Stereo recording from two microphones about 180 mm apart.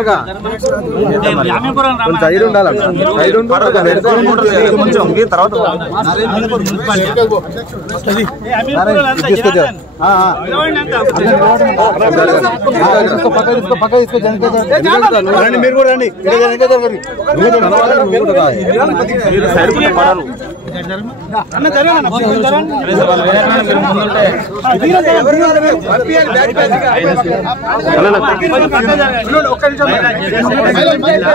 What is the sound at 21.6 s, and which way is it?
A man's voice, 50° right (ahead or behind).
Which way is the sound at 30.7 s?
25° right (ahead or behind).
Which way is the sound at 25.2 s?
60° right (ahead or behind).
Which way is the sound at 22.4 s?
30° right (ahead or behind).